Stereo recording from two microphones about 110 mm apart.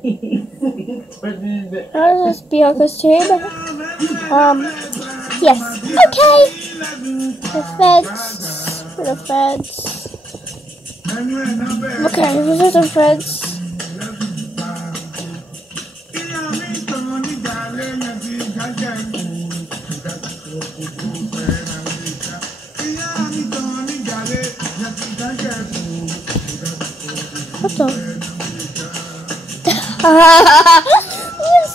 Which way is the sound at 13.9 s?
Centre (ahead or behind).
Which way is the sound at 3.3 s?
25° left (ahead or behind).